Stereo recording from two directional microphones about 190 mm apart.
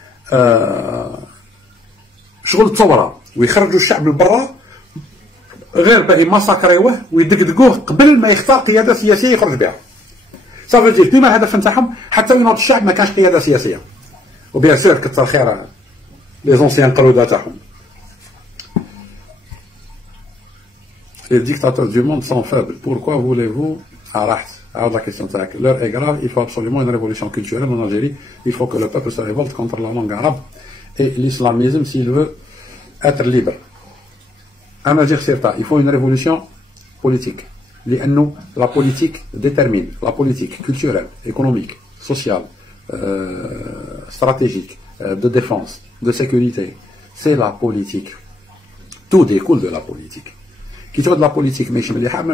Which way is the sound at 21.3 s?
15° right (ahead or behind).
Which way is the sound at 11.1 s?
20° right (ahead or behind).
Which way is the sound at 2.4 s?
15° right (ahead or behind).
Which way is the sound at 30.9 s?
20° right (ahead or behind).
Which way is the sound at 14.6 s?
20° right (ahead or behind).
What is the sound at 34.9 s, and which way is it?
Speech, 20° right (ahead or behind).